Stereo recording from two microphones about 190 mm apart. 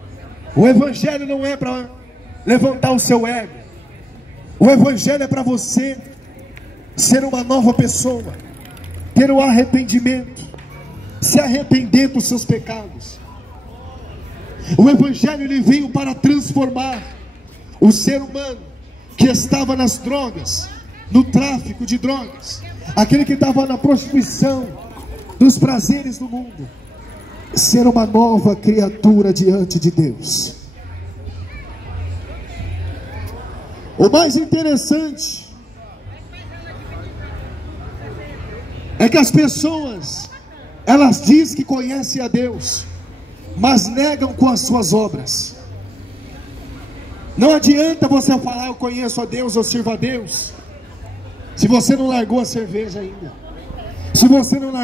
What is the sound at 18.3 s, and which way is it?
A man's voice, 5° right (ahead or behind).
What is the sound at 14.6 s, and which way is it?
A man's voice, centre (ahead or behind).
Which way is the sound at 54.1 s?
10° left (ahead or behind).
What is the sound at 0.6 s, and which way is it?
A man's voice, centre (ahead or behind).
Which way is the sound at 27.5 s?
15° left (ahead or behind).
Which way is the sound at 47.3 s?
10° right (ahead or behind).